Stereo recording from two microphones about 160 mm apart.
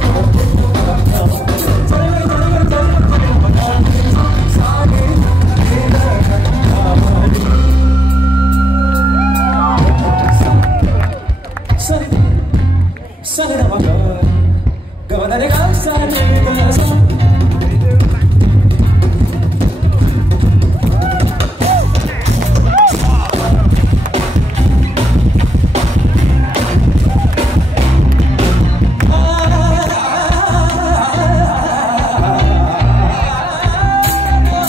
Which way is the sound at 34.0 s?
40° right (ahead or behind).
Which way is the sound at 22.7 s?
45° right (ahead or behind).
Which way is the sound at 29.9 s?
35° right (ahead or behind).